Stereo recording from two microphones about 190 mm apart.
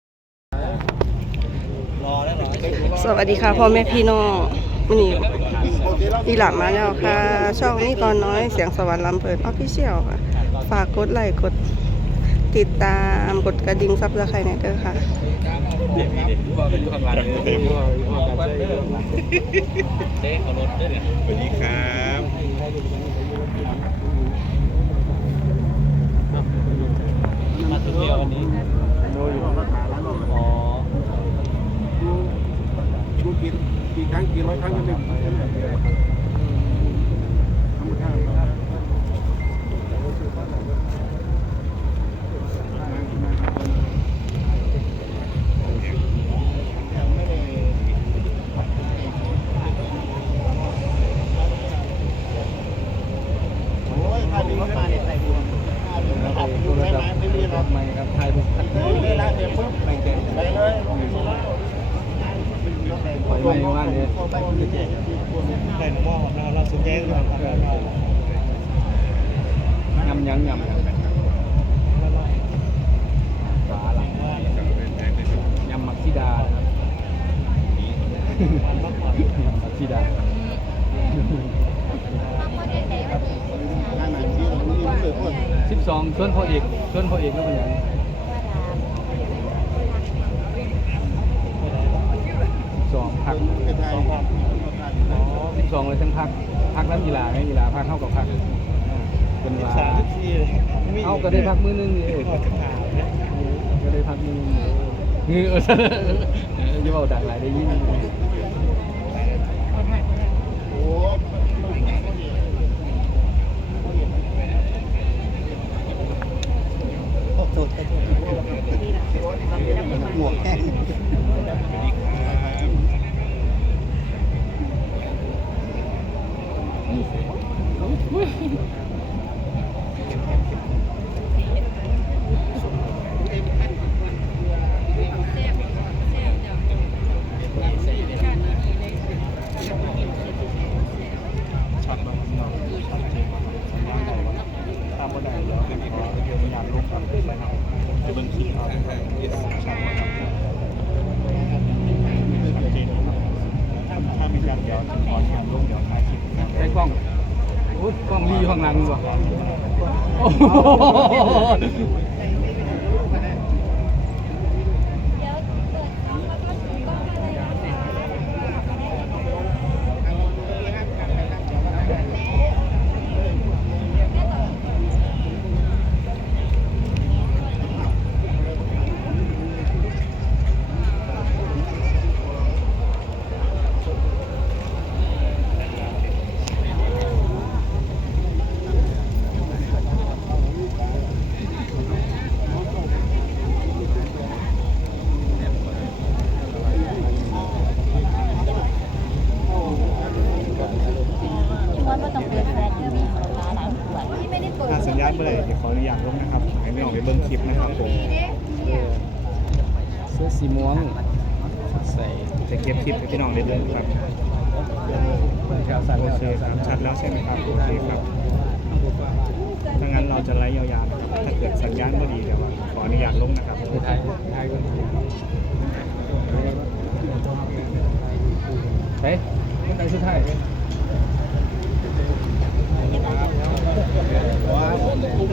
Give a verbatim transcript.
สวัสดีค่ะพ่อแม่พี่น้องนี่อีหลานมาแล้วค่ะช่องนี้ตอนน้อยเสียงสวรรค์ลำเพลินออฟฟิเชียลค่ะฝากกดไลค์กดติดตามกดกระดิ่งซับสไครต์เนี่ยเด้อค่ะสวัสดีครับมาถึงเดียววันนี้โดยอยู่มาถามแล้วอ๋อดูกี่กี่ครั้งกี่ร้อยครั้งกันหนึ่งไม่ว่าเนี่ยได้หนูมอเราเราสุดแย่ด้วยยำยังยำยำมักซิดาครับยำมักซิดาสิบสองชวนพ่อเอกชวนพ่อเอกแล้วเป็นยังสองพักสิบสองเลยทั้งพักพักน้ำกีฬาไงกีฬาพักเข้ากับพักเป็นว่าเอาก็ได้พักมือนึงนี่ก็ได้พักมือเงือจะบอกดังหลายได้ยินโอ้สุดหัวแข้งชัดมากชัดเจนตามบนไหนแล้วเป็นเพราะเกี่ยวกับงานลูกครับไปหาจะเป็นสีขาวชัดชัดเจนถ้ามีการเดี๋ยวของานลูกเดี๋ยวถ่ายคลิปใช้กล้องกล้องมีข้างหลังดีกว่าโอ้โหสัญญาณเมื่อไหร่เดี๋ยวขออนุญาตลงนะครับให้ไม่ออกไปเบิ้งคลิปนะครับผมเสื้อสีม่วงใส่จะเก็บคลิปให้พี่น้องได้เบิ้งครับโอเคครับชัดแล้วใช่ไหมครับโอเคครับถ้างั้นเราจะไล่ยาวๆนะครับถ้าเกิดสัญญาณไม่ดีเดี๋ยวขออนุญาตลงนะครับไปไปสุดท้ายว้าว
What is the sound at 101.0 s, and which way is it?
Speech, 30° right (ahead or behind).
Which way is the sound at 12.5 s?
15° left (ahead or behind).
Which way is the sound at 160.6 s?
15° right (ahead or behind).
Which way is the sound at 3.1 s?
10° left (ahead or behind).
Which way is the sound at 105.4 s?
5° right (ahead or behind).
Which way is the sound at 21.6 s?
65° left (ahead or behind).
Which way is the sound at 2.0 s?
50° left (ahead or behind).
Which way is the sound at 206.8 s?
55° left (ahead or behind).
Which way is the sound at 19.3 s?
55° left (ahead or behind).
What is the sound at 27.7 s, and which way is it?
Vehicle, 30° left (ahead or behind).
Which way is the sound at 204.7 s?
55° left (ahead or behind).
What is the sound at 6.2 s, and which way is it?
Speech, 15° left (ahead or behind).